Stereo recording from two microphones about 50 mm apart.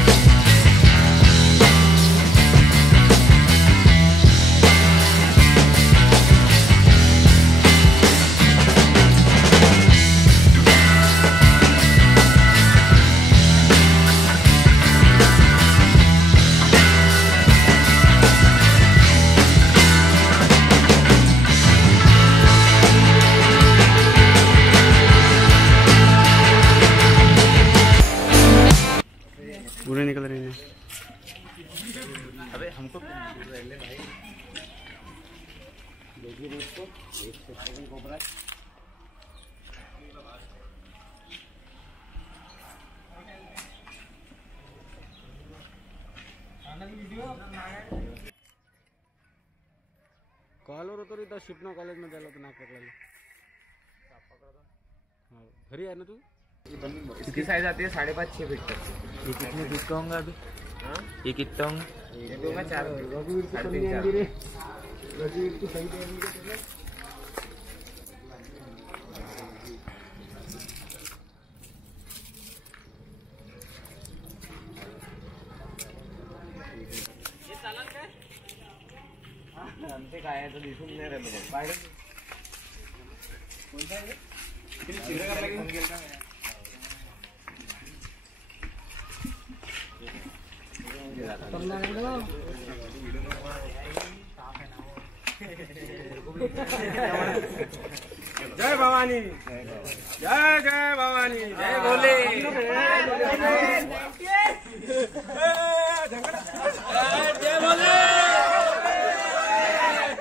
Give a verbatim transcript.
पूरे निकल रही है। अबे हमको कॉलवर होतो रे शिपना कॉलेज मध्ये आलो तर नाक पकडायला घरी आहे ना तू? इसकी साइज आती है साढ़े पाँच छः फीट तक। ये कितने फीट का होगा अभी? हाँ ये कितना होगा? ये दूंगा चार साढ़े तीन चार। ये चालन काय? आमचे काय आहे तर दिसून नाही रे बघ पाहिजे कोणता आहे? किती चिरा करायला घेऊन गेला का? जय भवानी जय जय भवानी जय भोले जय भोले।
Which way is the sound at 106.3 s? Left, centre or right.
Right.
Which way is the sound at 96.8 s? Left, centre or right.
Right.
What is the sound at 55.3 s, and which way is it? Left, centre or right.
A man's voice, left.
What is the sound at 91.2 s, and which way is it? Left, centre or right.
Speech, right.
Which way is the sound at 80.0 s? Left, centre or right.
Centre.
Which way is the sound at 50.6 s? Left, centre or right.
Left.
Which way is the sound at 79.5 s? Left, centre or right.
Right.